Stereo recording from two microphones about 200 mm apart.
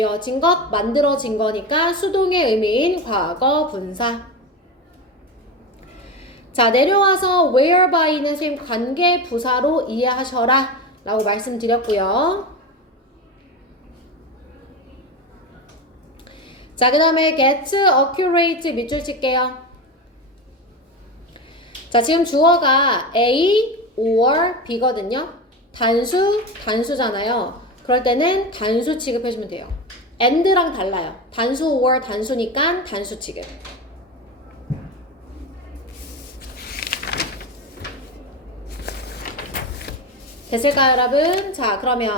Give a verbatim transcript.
되어진 것, 만들어진 거니까 수동의 의미인 과거 분사. 자, 내려와서 whereby 는 선생님 관계 부사로 이해하셔라 라고 말씀드렸고요. 자, 그 다음에 get accurate 밑줄 칠게요. 자, 지금 주어가 A or B거든요. 단수, 단수잖아요. 그럴 때는 단수 취급해주면 돼요. and랑 달라요. 단수 or 단수니까 단수 취급. 됐을까요, 여러분? 자, 그러면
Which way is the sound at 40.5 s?
25° left (ahead or behind).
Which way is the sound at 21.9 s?
25° left (ahead or behind).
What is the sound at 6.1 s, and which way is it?
A woman's voice, 25° left (ahead or behind).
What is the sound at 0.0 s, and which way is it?
A woman's voice, 25° left (ahead or behind).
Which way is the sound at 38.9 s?
55° left (ahead or behind).